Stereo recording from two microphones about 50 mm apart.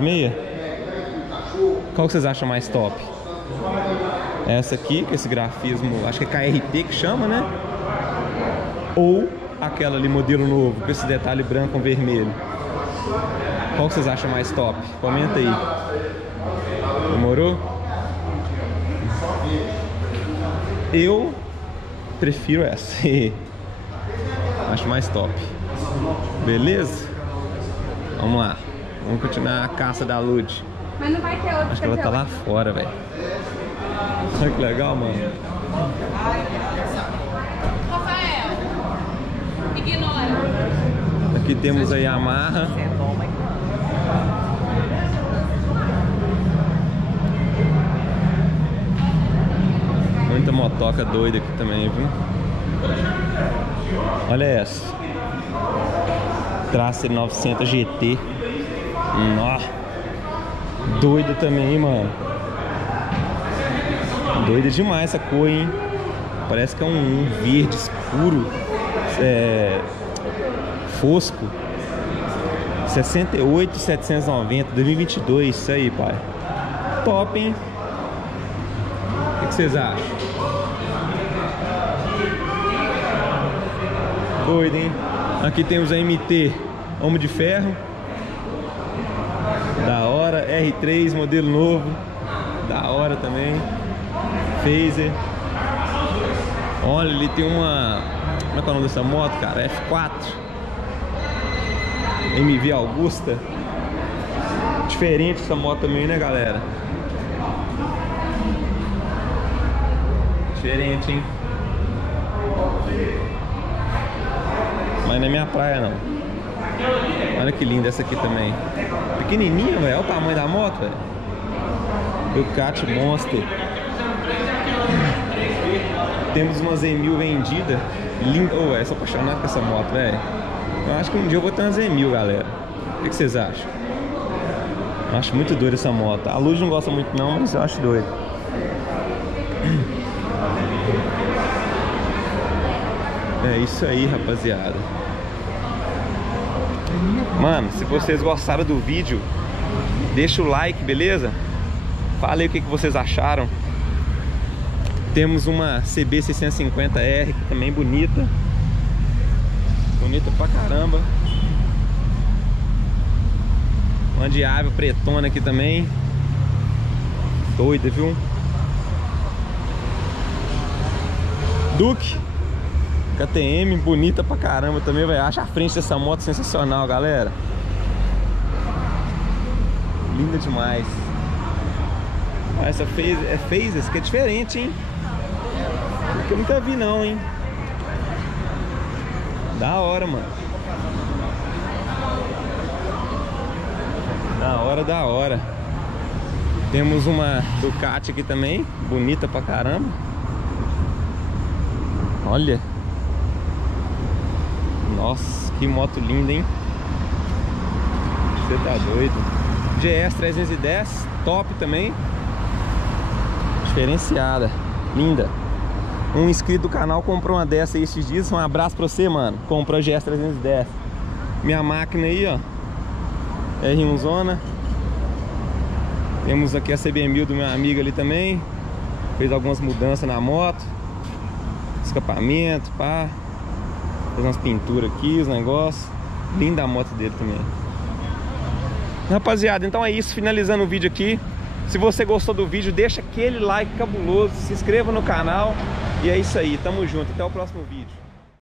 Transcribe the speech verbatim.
Meia? Qual que vocês acham mais top? Essa aqui, com esse grafismo, acho que é K R P que chama, né? Ou aquela ali, modelo novo, com esse detalhe branco com vermelho. Qual que vocês acham mais top? Comenta aí. Demorou? Eu prefiro essa. Acho mais top. Beleza? Vamos lá. Vamos continuar a caça da Lud. Mas não vai ter outra. Acho que ela tá lá fora, velho. Olha que legal, mano. Rafael, ignora. Aqui temos a Yamaha. Muita motoca doida aqui também, viu? Olha essa. Tracer novecentos G T. Nó. Doida também, mano. Doida demais essa cor, hein? Parece que é um, um verde escuro. É, fosco. sessenta e oito mil setecentos e noventa, dois mil e vinte e dois. Isso aí, pai. Top, hein? O que vocês acham? Doido, hein? Aqui temos a M T Homem de Ferro. Da hora. R três, modelo novo. Da hora também. Phaser. Olha, ele tem uma... Como é que é o nome dessa moto, cara? F quatro. M V Augusta. Diferente essa moto também, né, galera? Diferente, hein? Mas não é minha praia, não. Olha que linda essa aqui também. Pequenininha, velho. Olha o tamanho da moto, velho. Ducati Monster. Temos uma Z mil vendida. Linda. Oh, eu sou apaixonado com essa moto, velho. Eu acho que um dia eu vou ter uma Z mil, galera. O que vocês acham? Eu acho muito doida essa moto. A Luz não gosta muito não, mas eu acho doido. É isso aí, rapaziada. Mano, se vocês gostaram do vídeo, deixa o like, beleza? Fala aí o que, que vocês acharam. Temos uma C B seiscentos e cinquenta R, também bonita. Bonita pra caramba. Uma Diablo pretona aqui também. Doida, viu? Duke K T M, bonita pra caramba também, velho. Acho a frente dessa moto sensacional, galera. Linda demais. Ah, essa fez é Phaser, que é diferente, hein? Que eu nunca vi não, hein? Da hora, mano. Da hora, da hora. Temos uma Ducati aqui também, bonita pra caramba. Olha. Nossa, que moto linda, hein? Você tá doido. G S trezentos e dez, top também. Diferenciada, linda. Um inscrito do canal comprou uma dessa aí esses dias. Um abraço pra você, mano. Comprou a G S trezentos e dez. Minha máquina aí, ó, R um Zona. Temos aqui a C B mil do meu amigo ali também. Fez algumas mudanças na moto. Escapamento, pá. Fez umas pinturas aqui, os negócios. Linda a moto dele também. Rapaziada, então é isso. Finalizando o vídeo aqui. Se você gostou do vídeo, deixa aquele like cabuloso. Se inscreva no canal. E é isso aí, tamo junto. Até o próximo vídeo.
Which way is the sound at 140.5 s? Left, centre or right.
Right.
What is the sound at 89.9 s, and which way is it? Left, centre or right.
Music, right.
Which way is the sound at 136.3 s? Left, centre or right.
Right.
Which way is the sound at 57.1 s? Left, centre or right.
Right.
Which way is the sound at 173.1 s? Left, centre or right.
Right.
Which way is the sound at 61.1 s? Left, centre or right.
Right.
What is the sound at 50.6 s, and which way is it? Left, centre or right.
Speech, right.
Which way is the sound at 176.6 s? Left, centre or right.
Right.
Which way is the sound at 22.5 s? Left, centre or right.
Right.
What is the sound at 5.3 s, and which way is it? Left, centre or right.
Speech, right.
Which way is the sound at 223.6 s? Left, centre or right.
Right.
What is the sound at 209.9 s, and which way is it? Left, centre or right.
Speech, right.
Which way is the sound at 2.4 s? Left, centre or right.
Right.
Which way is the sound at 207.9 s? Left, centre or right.
Right.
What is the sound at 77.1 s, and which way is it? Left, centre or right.
Speech, right.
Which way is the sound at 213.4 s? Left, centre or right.
Right.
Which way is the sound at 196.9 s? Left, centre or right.
Right.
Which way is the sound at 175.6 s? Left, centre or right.
Right.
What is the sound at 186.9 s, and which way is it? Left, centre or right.
Speech, right.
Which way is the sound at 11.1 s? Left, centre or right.
Right.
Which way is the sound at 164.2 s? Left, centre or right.
Right.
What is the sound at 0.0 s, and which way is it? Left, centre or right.
A man's voice, right.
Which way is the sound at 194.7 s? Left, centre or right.
Right.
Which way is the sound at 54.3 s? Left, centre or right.
Right.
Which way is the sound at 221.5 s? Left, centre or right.
Right.